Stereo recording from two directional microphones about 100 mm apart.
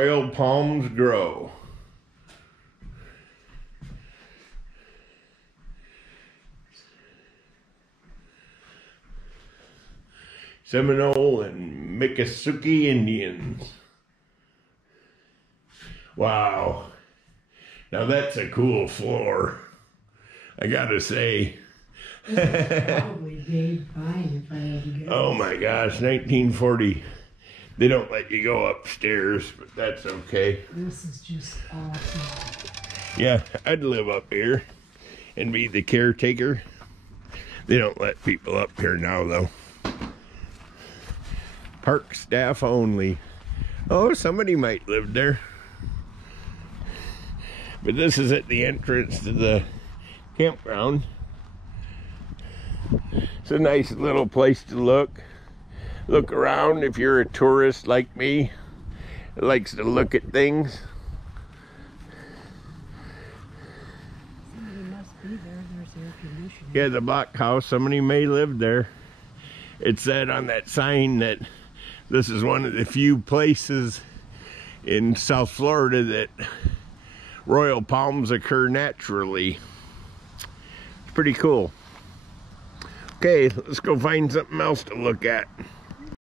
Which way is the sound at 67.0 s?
35° right (ahead or behind).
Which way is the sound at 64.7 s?
5° right (ahead or behind).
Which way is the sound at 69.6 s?
25° left (ahead or behind).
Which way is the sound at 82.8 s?
5° right (ahead or behind).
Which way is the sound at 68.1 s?
50° right (ahead or behind).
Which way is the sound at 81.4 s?
30° left (ahead or behind).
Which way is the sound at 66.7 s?
20° right (ahead or behind).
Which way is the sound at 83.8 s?
10° right (ahead or behind).